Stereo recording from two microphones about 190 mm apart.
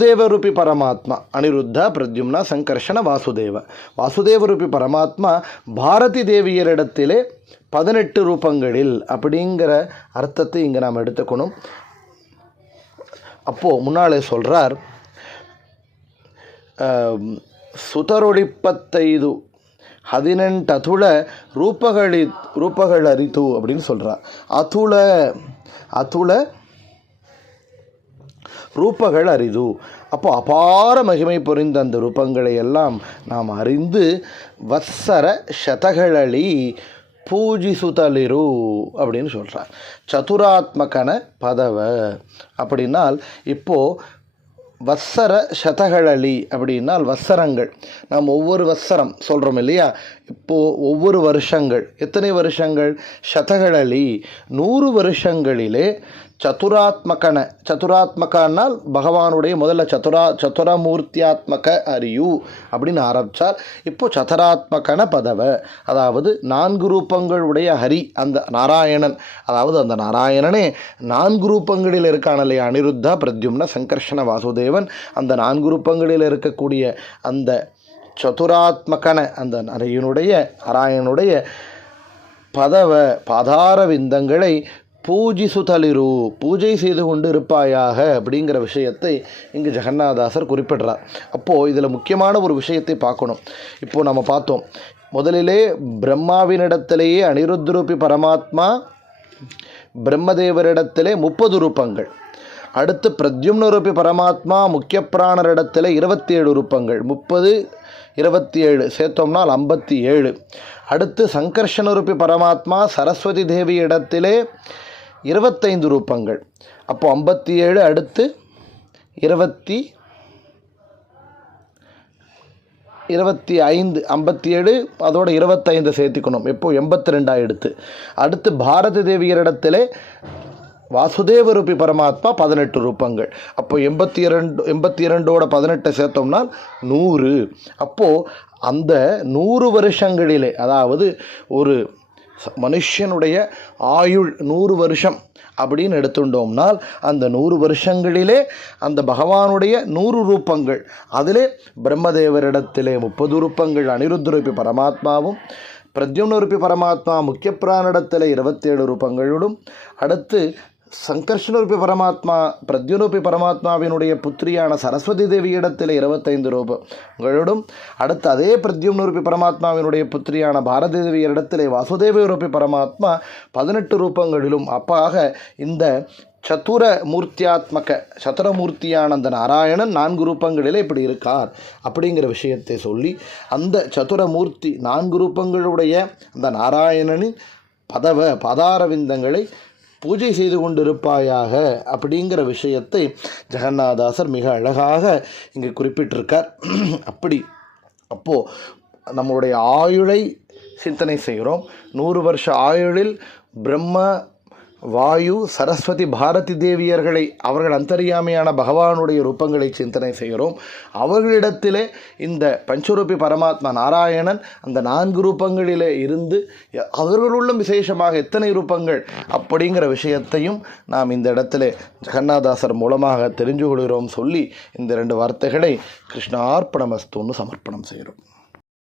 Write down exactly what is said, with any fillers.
ವಾಸುದೇವರೂಪಿ ಪರಮಾತ್ಮ ಅನಿರುದ್ಧ ಪ್ರದ್ಯುಮ್ನ ಸಂಕರ್ಷಣ ವಾಸುದೇವ வாசுதேவரூபி பரமாத்மா பாரதி தேவியரிடத்திலே பதினெட்டு ரூபங்களில் அப்படிங்கிற அர்த்தத்தை இங்கே நாம் எடுத்துக்கணும். அப்போது முன்னாலே சொல்கிறார், சுதரொடிப்பத்தைது ಹದಿನೆಂಟು ಅತುಳ ರೂಪಗಳಿ ರೂಪಗಳರಿತು அப்படின்னு சொல்கிறார். ಅತುಳ ಅತುಳ ரூபங்கள் அரிது. அப்போ அபார மகிமை புரிந்த அந்த ரூபங்களை எல்லாம் நாம் அறிந்து வத்சர ಶತಗಳಳಿ பூஜிசுதலிரு அப்படின்னு சொல்கிறார். சதுராத்மகன பதவ அப்படின்னால் இப்போது வத்சர ಶತಗಳಳಿ அப்படின்னால் வத்சரங்கள். நாம் ஒவ்வொரு வத்சரம் சொல்கிறோம் இல்லையா, இப்போது ஒவ்வொரு வருஷங்கள் எத்தனை வருஷங்கள்? ಶತಗಳಳಿ நூறு வருஷங்களிலே சதுராத்மகன, சதுராத்மகனால் பகவானுடைய முதல்ல சதுரா சதுரமூர்த்தியாத்மக அறியு அப்படின்னு ஆரம்பித்தார். இப்போது சதுராத்மகன பதவ, அதாவது நான்கு ரூபங்களுடைய ஹரி அந்த நாராயணன், அதாவது அந்த நாராயணனே நான்கு ரூபங்களில் இருக்கான் இல்லையா, அனிருத்தா பிரத்யும்ன சங்கர்ஷண வாசுதேவன். அந்த நான்கு ரூபங்களில் இருக்கக்கூடிய அந்த சதுராத்மகன அந்த நரையனுடைய நாராயணனுடைய பதவ பாதார விந்தங்களை பூஜிசுதலிரு பூஜை செய்து கொண்டு இருப்பாயாக அப்படிங்கிற விஷயத்தை இங்கு ஜெகநாதாசர் குறிப்பிடுறார். அப்போது இதில் முக்கியமான ஒரு விஷயத்தை பார்க்கணும். இப்போது நம்ம பார்த்தோம், முதலிலே பிரம்மாவினிடத்திலேயே அனிருத்ரூபி பரமாத்மா பிரம்மதேவரிடத்திலே முப்பது ரூபங்கள், அடுத்து பிரத்யும்னரூபி பரமாத்மா முக்கிய பிராணரிடத்தில் இருபத்தி ஏழு ரூபங்கள், முப்பது இருபத்தி ஏழு சேர்த்தோம்னால் ஐம்பத்தி ஏழு. அடுத்து சங்கர்ஷனரூபி பரமாத்மா சரஸ்வதி தேவி இடத்திலே இருபத்தைந்து ரூபங்கள், அப்போ ஐம்பத்தி ஏழு அடுத்து இருபத்தி இருபத்தி ஐந்து ஐம்பத்தி ஏழு அதோட இருபத்தைந்து சேர்த்திக்கணும், இப்போது எண்பத்தி ரெண்டாக எடுத்து. அடுத்து பாரதி தேவியரிடத்திலே வாசுதேவரூபி பரமாத்மா பதினெட்டு ரூபங்கள், அப்போ எண்பத்தி இரண்டு எண்பத்தி இரண்டோட பதினெட்டை சேர்த்தோம்னால் நூறு. அப்போது அந்த நூறு வருஷங்களிலே, அதாவது ஒரு மனுஷனுடைய ஆயுள் நூறு வருஷம் அப்படின்னு எடுத்துட்டோம்னால் அந்த நூறு வருஷங்களிலே அந்த பகவானுடைய நூறு ரூபங்கள், அதிலே பிரம்மதேவரிடத்திலே முப்பது ரூபங்கள் அனிருத்ரூபி பரமாத்மாவும், பிரத்யும்னரூபி பரமாத்மா முக்கிய பிராணிடத்தில் இருபத்தேழு ரூபங்களோடும், அடுத்து சங்கர்ஷனரூபி பரமாத்மா பிரத்யுனரூபி பரமாத்மாவினுடைய புத்திரியான சரஸ்வதி தேவியிடத்தில் இருபத்தைந்து ரூபங்களோடும், அடுத்து அதே பிரத்யும்னரூபி பரமாத்மாவினுடைய புத்திரியான பாரதி தேவியரிடத்திலே வாசுதேவரூபி பரமாத்மா பதினெட்டு ரூபங்களிலும். அப்பாக இந்த சதுர மூர்த்தியாத்மக சதுரமூர்த்தியான அந்த நாராயணன் நான்கு ரூபங்களிலே இப்படி இருக்கார் அப்படிங்கிற விஷயத்தை சொல்லி, அந்த சதுரமூர்த்தி நான்கு ரூபங்களுடைய அந்த நாராயணனின் பதவ பாதாரவிந்தங்களை பூஜை செய்து கொண்டிருப்பாயாக அப்படிங்கிற விஷயத்தை ஜெகநாதாசர் மிக அழகாக இங்கே குறிப்பிட்டிருக்கார். அப்படி அப்போது நம்மளுடைய ஆயுளை சிந்தனை செய்கிறோம். நூறு வருஷ ஆயுளில் பிரம்ம வாயு சரஸ்வதி பாரதி தேவியர்களை அவர்கள் அந்தரியாமையான பகவானுடைய ரூபங்களை சிந்தனை செய்கிறோம். அவர்களிடத்திலே இந்த பஞ்சரூபி பரமாத்மா நாராயணன் அந்த நான்கு ரூபங்களிலே இருந்து அவர்களுள்ளும் விசேஷமாக எத்தனை ரூபங்கள் அப்படிங்கிற விஷயத்தையும் நாம் இந்த இடத்துல ஜெகநாதாசர் மூலமாக தெரிஞ்சு கொள்கிறோம் சொல்லி இந்த ரெண்டு வார்த்தைகளை கிருஷ்ணார்ப்பணமஸ்துன்னு சமர்ப்பணம் செய்கிறோம்.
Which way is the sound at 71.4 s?
20° right (ahead or behind).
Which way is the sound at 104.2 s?
25° right (ahead or behind).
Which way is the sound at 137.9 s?
10° right (ahead or behind).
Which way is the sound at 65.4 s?
10° right (ahead or behind).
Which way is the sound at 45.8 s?
10° right (ahead or behind).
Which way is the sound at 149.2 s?
15° right (ahead or behind).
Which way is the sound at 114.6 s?
5° right (ahead or behind).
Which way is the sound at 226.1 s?
5° left (ahead or behind).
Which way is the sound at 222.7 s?
5° left (ahead or behind).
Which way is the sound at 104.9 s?
Centre (ahead or behind).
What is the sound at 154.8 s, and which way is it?
Speech, 5° left (ahead or behind).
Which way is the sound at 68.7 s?
10° right (ahead or behind).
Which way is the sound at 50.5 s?
25° right (ahead or behind).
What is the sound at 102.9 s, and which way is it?
Speech, centre (ahead or behind).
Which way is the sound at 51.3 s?
5° right (ahead or behind).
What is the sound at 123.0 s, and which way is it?
Speech, 5° right (ahead or behind).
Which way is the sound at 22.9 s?
20° left (ahead or behind).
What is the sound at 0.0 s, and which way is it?
A man's voice, 5° left (ahead or behind).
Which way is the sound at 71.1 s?
30° right (ahead or behind).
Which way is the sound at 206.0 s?
10° left (ahead or behind).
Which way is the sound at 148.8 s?
5° left (ahead or behind).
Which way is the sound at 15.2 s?
Centre (ahead or behind).